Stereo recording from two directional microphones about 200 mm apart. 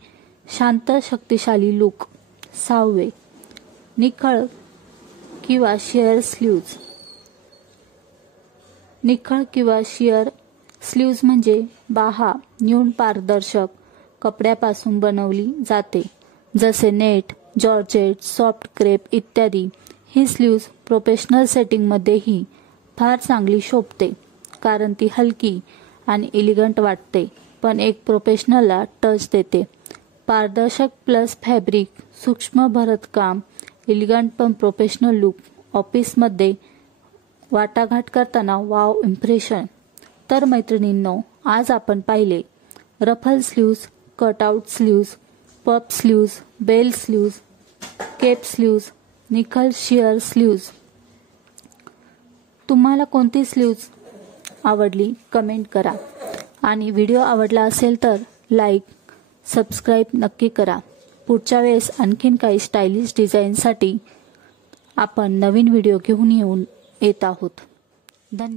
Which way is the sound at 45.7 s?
55° right (ahead or behind).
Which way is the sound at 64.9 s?
55° right (ahead or behind).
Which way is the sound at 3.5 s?
50° right (ahead or behind).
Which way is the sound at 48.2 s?
50° right (ahead or behind).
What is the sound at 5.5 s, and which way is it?
A woman's voice, 50° right (ahead or behind).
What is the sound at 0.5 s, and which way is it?
A woman's voice, 55° right (ahead or behind).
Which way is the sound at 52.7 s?
50° right (ahead or behind).